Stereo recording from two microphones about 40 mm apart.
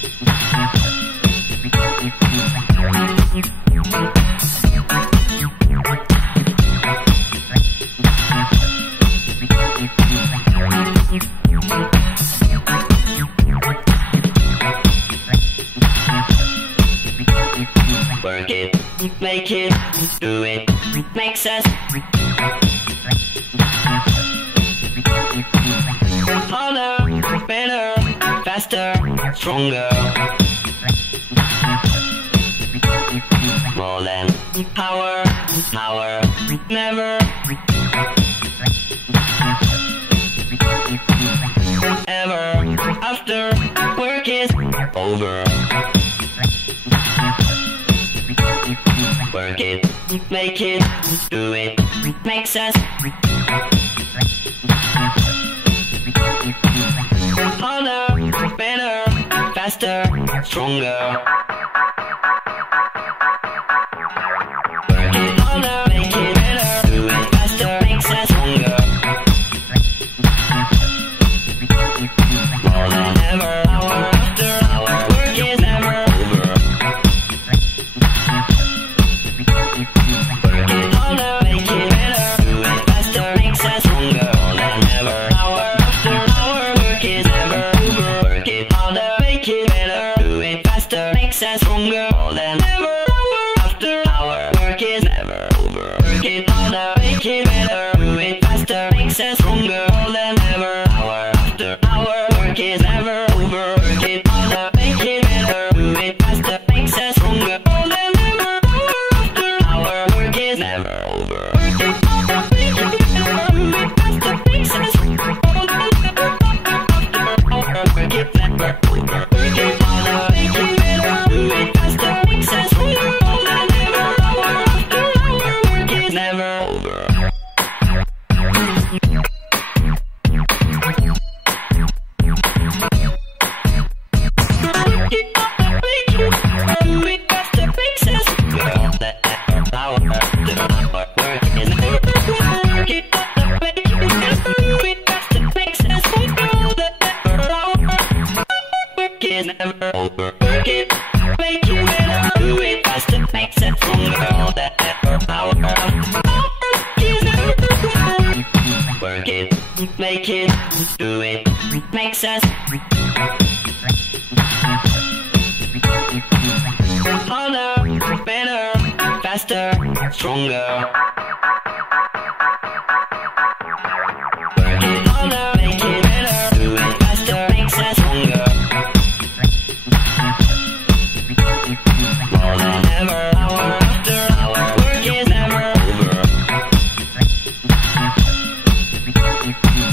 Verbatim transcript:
Work it, make it, do it, makes us harder, better, faster, stronger. More than power, power, never ever after work is over. Work it, make it, do it, makes us harder, better, faster, stronger. Work it harder, make it better, do it faster, makes us stronger. More than ever, hour after hour, work is never over. Work it harder, make it better, do it faster, makes us stronger. More than ever, hour after hour, work is never over. Work it harder, make it better, do it faster, makes us stronger. More than ever, hour after hour, work is never over. Work it harder, make it better, do it faster, makes us stronger. More than ever, hour after hour, work is never over. Work it harder, make it better, do it faster, makes us stronger. More than ever, hour after hour, work is never over. Work it harder, make it better, do it faster, makes us stronger. More than ever, hour after hour, work is never over. Work it harder, make it better, do it faster, makes us stronger. More than ever, hour after hour, work is never over. Never over. Work it, make it better, do it faster, makes it stronger. All that ever power, is never over. Work it, make it, do it, makes us harder, better, faster, stronger. Work it harder, make it better, do it faster, makes us stronger. More than ever, hour after hour, work is never over.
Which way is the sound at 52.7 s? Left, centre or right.
Left.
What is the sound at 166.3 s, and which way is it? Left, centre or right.
Music, left.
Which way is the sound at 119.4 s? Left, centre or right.
Left.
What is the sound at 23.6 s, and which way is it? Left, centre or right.
Drum, left.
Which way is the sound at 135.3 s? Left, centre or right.
Left.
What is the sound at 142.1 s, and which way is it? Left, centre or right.
Music, left.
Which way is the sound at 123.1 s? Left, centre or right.
Centre.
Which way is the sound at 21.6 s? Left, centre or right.
Left.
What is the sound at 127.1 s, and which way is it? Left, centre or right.
Music, left.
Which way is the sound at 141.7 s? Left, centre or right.
Left.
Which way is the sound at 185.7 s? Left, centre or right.
Left.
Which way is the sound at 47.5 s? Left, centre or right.
Left.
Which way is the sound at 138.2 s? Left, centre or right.
Left.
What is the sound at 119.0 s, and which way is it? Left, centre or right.
Music, left.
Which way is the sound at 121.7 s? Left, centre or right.
Centre.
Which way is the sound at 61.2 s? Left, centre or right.
Left.